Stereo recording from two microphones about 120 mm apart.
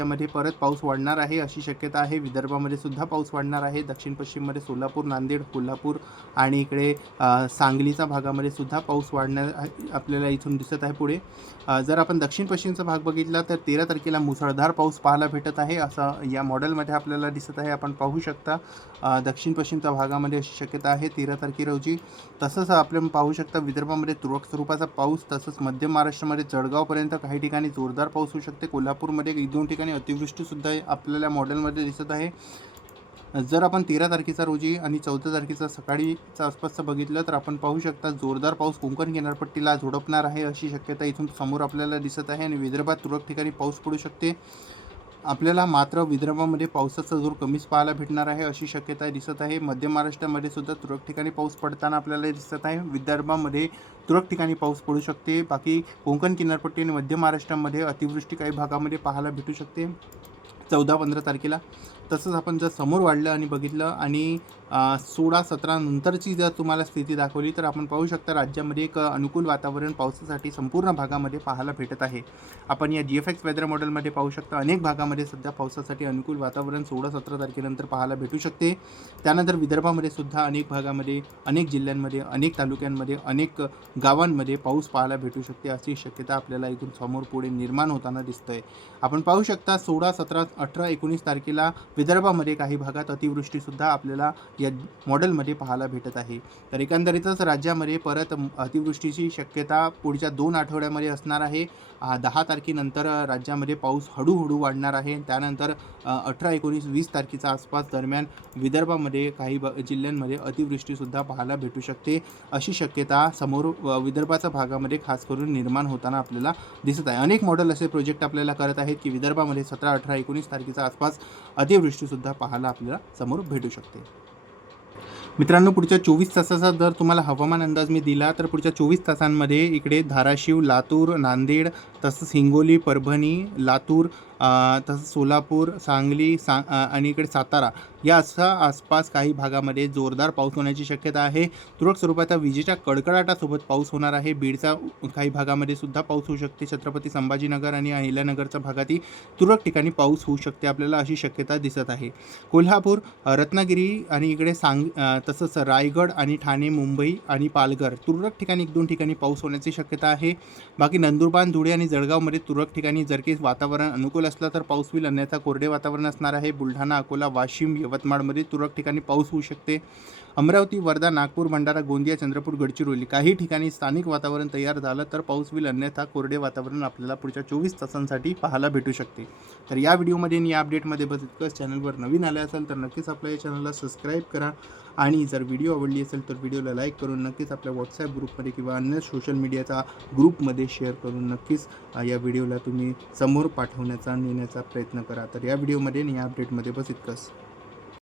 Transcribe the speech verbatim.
मध्ये परत पाऊस वाढणार आहे अशी शक्यता आहे। विदर्भामध्ये सुद्धा पाऊस वाढणार आहे। दक्षिण पश्चिममध्ये सोलापूर, नांदेड, कोल्हापूर आणि इकडे सांगलीचा भागामध्ये सुद्धा पाऊस वाढणार आपल्याला इथून दिसत आहे। पुढे जर आपण दक्षिण पश्चिमचा भाग बघितला तर तेरा तारखेला मुसळधार पाऊस पाहायला भेटत आहे असं या मॉडेलमध्ये आपल्याला दिसत आहे। आपण पाहू शकता दक्षिण पश्चिमच्या भागामध्ये अशी शक्यता आहे तेरा तारखे रोजी। तसंच आपण पाहू शकता विदर्भामध्ये तुरळक स्वरूपाचा पाऊस, तसंच मध्य महाराष्ट्रामध्ये जळगावपर्यंत काही ठिकाणी जोरदार पाऊस होऊ शकते। कोल्हापूरमध्ये एक दोन ठिकाणी अतिवृष्टीसुद्धा आपल्याला मॉडेलमध्ये दिसत आहे। जर आपण तेरा तारखेचा रोजी आणि चौदा तारखेचा सकाळीच्या आसपासचं बघितलं तर आपण पाहू शकता जोरदार पाऊस कोकण किनारपट्टीला झोडपणार आहे अशी शक्यता इथून समोर आपल्याला दिसत आहे आणि विदर्भात तुरळक ठिकाणी पाऊस पडू शकते। आपल्याला मात्र विदर्भामध्ये पावसाचा जोर कमीच पाहायला भेटणार आहे अशी शक्यता दिसत आहे। मध्य महाराष्ट्रामध्ये सुद्धा तुरळक ठिकाणी पाऊस पडताना आपल्याला दिसत आहे। विदर्भामध्ये तुरळक ठिकाणी पाऊस पडू शकते। बाकी कोकण किनारपट्टी आणि मध्य महाराष्ट्रामध्ये अतिवृष्टी काही भागामध्ये पाहायला भेटू शकते चौदा पंधरा तारखेला। तसंच आपण जर समोर वाढलं आणि बघितलं आणि सोळा सतरा नंतरची जर तुम्हाला स्थिती दाखवली तर आपण पाहू शकता राज्यामध्ये एक अनुकूल वातावरण पावसासाठी संपूर्ण भागामध्ये पाहायला भेटत आहे। आपण या जी एफ एक्स वेदर मॉडेलमध्ये पाहू शकता अनेक भागामध्ये सध्या पावसासाठी अनुकूल वातावरण सोळा सतरा तारखेनंतर पाहायला भेटू शकते। त्यानंतर विदर्भामध्ये सुद्धा अनेक भागामध्ये, अनेक जिल्ह्यांमध्ये, अनेक तालुक्यांमध्ये, अनेक गावांमध्ये पाऊस पाहायला भेटू शकते अशी शक्यता आपल्याला इथून समोर पुढे निर्माण होताना दिसतंय। आपण पाहू शकता सोळा सतरा अठरा एकोणीस तारखेला विदर्भामध्ये काही भागात अतिवृष्टीसुद्धा आपल्याला या मॉडेलमध्ये पाहायला भेटत आहे। तर एकंदरीतच राज्यामध्ये परत अतिवृष्टीची शक्यता पुढच्या दोन आठवड्यामध्ये असणार आहे। दहा तारखेनंतर राज्यामध्ये पाऊस हळूहळू वाढणार आहे। त्यानंतर अठरा एकोणीस वीस तारखेच्या आसपास दरम्यान विदर्भामध्ये काही जिल्ह्यांमध्ये अतिवृष्टीसुद्धा पाहायला भेटू शकते अशी शक्यता समोर विदर्भाच्या भागामध्ये खास करून निर्माण होताना आपल्याला दिसत आहे। अनेक मॉडेल असे प्रोजेक्ट आपल्याला करत आहेत की विदर्भामध्ये सतरा अठरा एकोणीस तारखेच्या आसपास अतिवृष्टीसुद्धा पाहायला आपल्याला समोर भेटू शकते। मित्रांनो, पुढच्या चोवीस तासाचा जर तुम्हाला हवामान अंदाज मी दिला तर पुढच्या चोवीस तासांमध्ये इकडे धाराशिव, लातूर, नांदेड, तसंच हिंगोली, परभणी, लातूर, तसंच सोलापूर, सांगली सा आणि इकडे सातारा या असा आसपास काही भागामध्ये जोरदार पाऊस होण्याची शक्यता आहे। तुरळक स्वरूपाचा विजेच्या कडकडाटासोबत पाऊस होणार आहे। बीडचा काही भागामध्ये सुद्धा पाऊस होऊ शकते। छत्रपती संभाजीनगर आणि अहिल्यानगरच्या भागातही तुरळक ठिकाणी पाऊस होऊ शकते आपल्याला अशी शक्यता दिसत आहे। कोल्हापूर, रत्नागिरी आणि इकडे सांग तसंच रायगड आणि ठाणे, मुंबई आणि पालघर तुरळक ठिकाणी एक दोन ठिकाणी पाऊस होण्याची शक्यता आहे। बाकी नंदुरबार, धुळे आणि जळगावमध्ये तुरळक ठिकाणी जर काही वातावरण अनुकूल असलं तर पाऊस होईल, अन्यथा कोरडे वातावरण असणार आहे। बुलढाणा, अकोला, वाशिम, यवतमाळमध्ये तुरळक ठिकाणी पाऊस होऊ शकते। अमरावती, वर्धा, नागपूर, भंडारा, गोंदिया, चंद्रपूर, गडचिरोली काही ठिकाणी स्थानिक वातावरण तयार झालं तर पाऊस होईल, अन्यथा कोरडे वातावरण आपल्याला पुढच्या चोवीस तासांसाठी पाहायला भेटू शकते। तर या व्हिडिओमध्ये आणि या अपडेटमध्ये बस इतकंच। चॅनलवर नवीन आले असेल तर नक्कीच आपल्या या चॅनलला सबस्क्राईब करा आणि जर व्हिडिओ आवडली असेल तर व्हिडिओला लाईक करून नक्कीच आपल्या व्हॉट्सॲप ग्रुपमध्ये किंवा अन्य सोशल मीडियाचा ग्रुपमध्ये शेअर करून नक्कीच या व्हिडिओला तुम्ही समोर पाठवण्याचा नेण्याचा प्रयत्न करा। तर या व्हिडिओमध्ये आणि या अपडेटमध्ये बस इतकंच।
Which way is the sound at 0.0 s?
35° right (ahead or behind).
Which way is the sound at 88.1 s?
45° right (ahead or behind).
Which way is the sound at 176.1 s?
35° right (ahead or behind).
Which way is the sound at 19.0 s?
40° right (ahead or behind).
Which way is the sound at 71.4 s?
20° right (ahead or behind).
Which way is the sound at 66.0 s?
45° right (ahead or behind).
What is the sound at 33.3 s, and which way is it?
Speech, 45° right (ahead or behind).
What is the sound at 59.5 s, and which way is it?
Speech, 50° right (ahead or behind).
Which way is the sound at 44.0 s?
45° right (ahead or behind).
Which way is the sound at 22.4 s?
30° right (ahead or behind).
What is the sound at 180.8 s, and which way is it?
Speech, 20° right (ahead or behind).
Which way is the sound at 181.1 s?
50° right (ahead or behind).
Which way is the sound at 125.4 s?
20° right (ahead or behind).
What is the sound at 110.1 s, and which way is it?
Speech, 50° right (ahead or behind).